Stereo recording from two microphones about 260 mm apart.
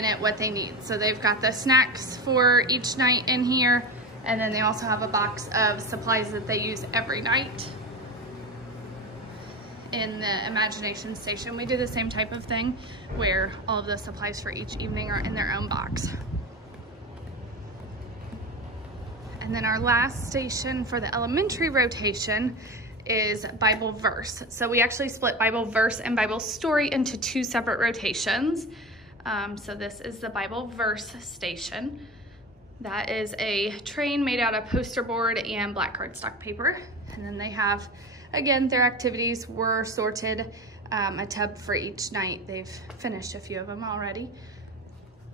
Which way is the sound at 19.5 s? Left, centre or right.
Centre.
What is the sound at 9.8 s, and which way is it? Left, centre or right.
A woman's voice, centre.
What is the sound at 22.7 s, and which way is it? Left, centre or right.
A woman's voice, centre.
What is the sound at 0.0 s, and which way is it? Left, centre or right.
A woman's voice, centre.